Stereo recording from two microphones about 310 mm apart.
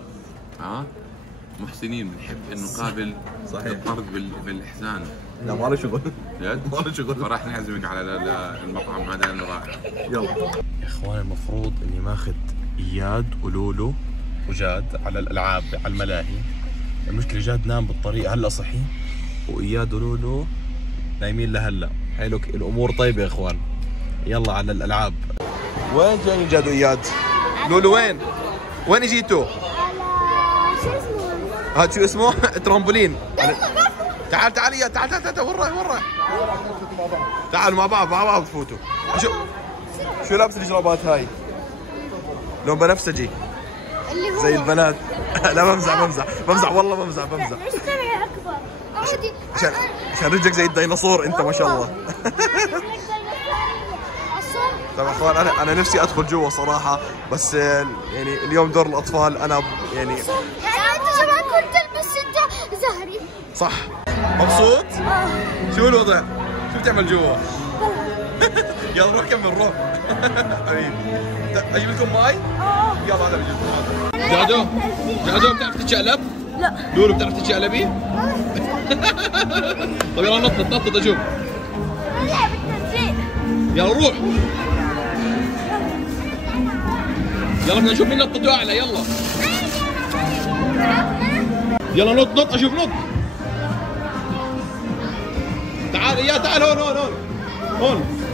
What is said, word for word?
ها محسنين بنحب انه نقابل الطرد بالاحسان. لا ما له شغل جد ما له شغل. فراح نعزمك على المطعم هذا لانه رائع. يلا يا اخوان المفروض اني ماخذ اياد ولولو وجاد على الالعاب على الملاهي. المشكله جاد نام بالطريق هلا صحي واياد ولولو نايمين لهلا. حلو الامور طيبه يا اخوان. يلا على الالعاب. وين جايين جاد واياد؟ لولو وين؟ وين اجيتوا؟ شو اسمه؟ هذا شو اسمه؟ ترامبولين. تعال تعال اياد تعال تعال تعال وين رايح وين رايح؟ تعالوا مع بعض مع بعض تفوتوا. شو شو لابس الجرابات هاي؟ لون بنفسجي زي البنات. لا بمزح بمزح بمزح والله بمزح بمزح. ليش سرعة أكبر؟ عشان عشان رجلك زي الديناصور أنت ما شاء الله. طيب اخوان انا انا نفسي ادخل جوا صراحة بس يعني اليوم دور الأطفال أنا يعني يعني أنت زمان كنت تلبس أنت زهري صح؟ مبسوط؟ آه. شو الوضع؟ شو بتعمل جوا؟ يلا روح كمل روح. حبيبي اجيب لكم ماي؟ اه يلا انا بجيب لكم ماي. جادو جادو بتعرف تتشقلب؟ لا. لولو بتعرف تتشقلبي؟ طيب يلا نطط نطط اشوف. لا بالتنسيق. يلا روح. يلا بدنا نشوف مين نطته اعلى يلا. يلا نط نط اشوف نط. تعال اياه تعال هون هون هون هون.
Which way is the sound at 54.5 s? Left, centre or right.
Centre.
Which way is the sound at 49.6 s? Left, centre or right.
Centre.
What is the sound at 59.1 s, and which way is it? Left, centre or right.
Speech, centre.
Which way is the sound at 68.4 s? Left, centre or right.
Right.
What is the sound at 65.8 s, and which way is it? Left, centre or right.
Speech, right.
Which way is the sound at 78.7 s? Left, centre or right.
Centre.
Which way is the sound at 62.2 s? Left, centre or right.
Centre.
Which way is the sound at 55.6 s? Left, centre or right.
Centre.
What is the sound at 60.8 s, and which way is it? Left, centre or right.
Children playing, centre.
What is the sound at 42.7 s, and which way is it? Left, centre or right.
Speech, centre.